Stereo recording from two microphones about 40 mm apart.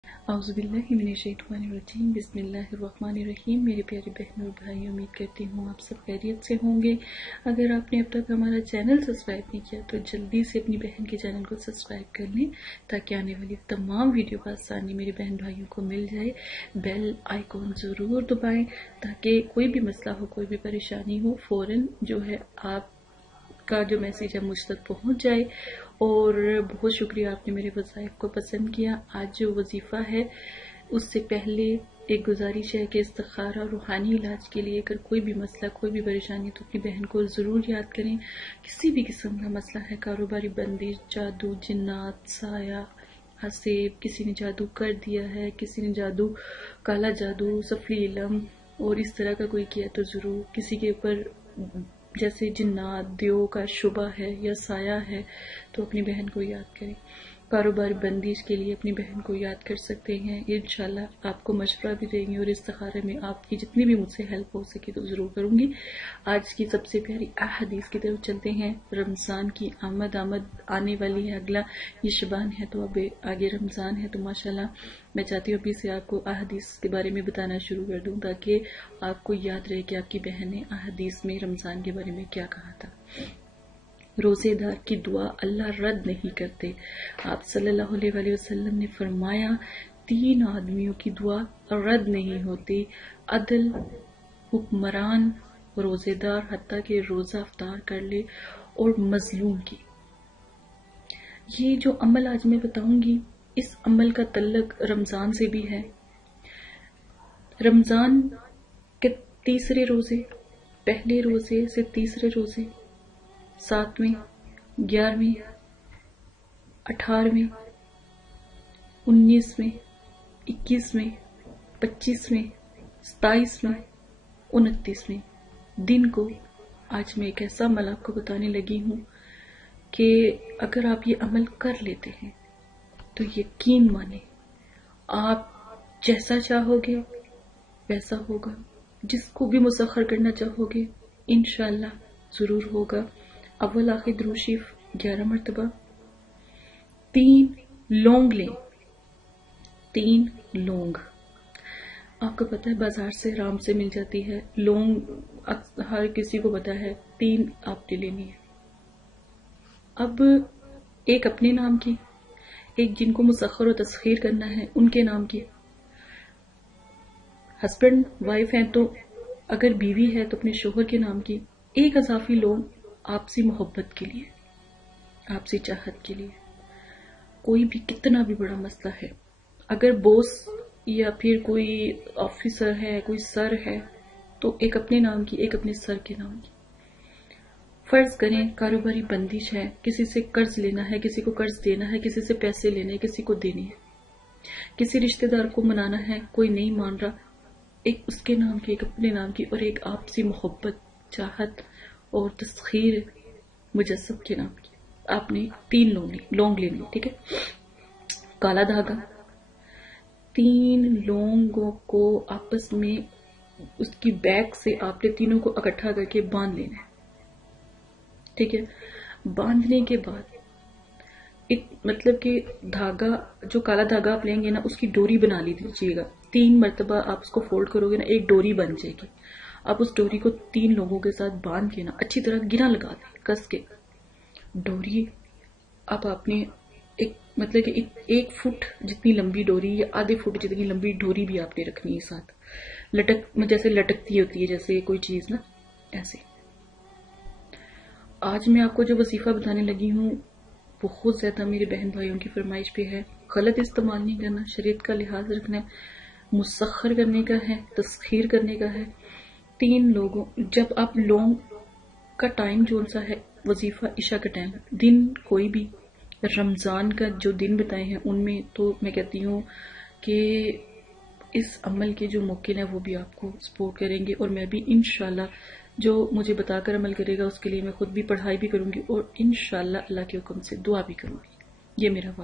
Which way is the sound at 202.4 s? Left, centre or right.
Right.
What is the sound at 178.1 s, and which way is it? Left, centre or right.
A woman's voice, centre.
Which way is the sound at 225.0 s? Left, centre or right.
Right.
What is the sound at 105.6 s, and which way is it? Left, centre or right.
Speech, right.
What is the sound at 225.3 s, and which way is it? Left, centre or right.
A woman's voice, right.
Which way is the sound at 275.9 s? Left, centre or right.
Right.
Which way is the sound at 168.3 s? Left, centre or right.
Right.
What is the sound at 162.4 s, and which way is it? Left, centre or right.
Music, right.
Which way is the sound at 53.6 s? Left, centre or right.
Right.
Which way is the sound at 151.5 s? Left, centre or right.
Right.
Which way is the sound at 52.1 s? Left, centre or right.
Right.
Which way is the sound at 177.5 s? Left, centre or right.
Right.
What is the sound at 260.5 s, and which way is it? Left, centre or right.
Speech, right.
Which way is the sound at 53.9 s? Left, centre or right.
Right.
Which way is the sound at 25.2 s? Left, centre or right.
Right.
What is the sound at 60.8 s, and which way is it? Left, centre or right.
Speech, right.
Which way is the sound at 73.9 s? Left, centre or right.
Centre.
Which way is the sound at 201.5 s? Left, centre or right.
Right.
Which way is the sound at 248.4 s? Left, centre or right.
Right.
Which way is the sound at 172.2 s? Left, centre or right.
Right.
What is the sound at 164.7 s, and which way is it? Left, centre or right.
A woman's voice, right.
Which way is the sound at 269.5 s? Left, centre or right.
Right.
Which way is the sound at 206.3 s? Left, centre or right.
Right.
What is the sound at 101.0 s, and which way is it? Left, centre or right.
Music, right.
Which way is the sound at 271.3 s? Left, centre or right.
Right.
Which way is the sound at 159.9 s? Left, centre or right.
Right.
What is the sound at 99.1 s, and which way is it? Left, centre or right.
Speech, right.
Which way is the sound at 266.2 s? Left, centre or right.
Right.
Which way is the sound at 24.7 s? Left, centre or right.
Centre.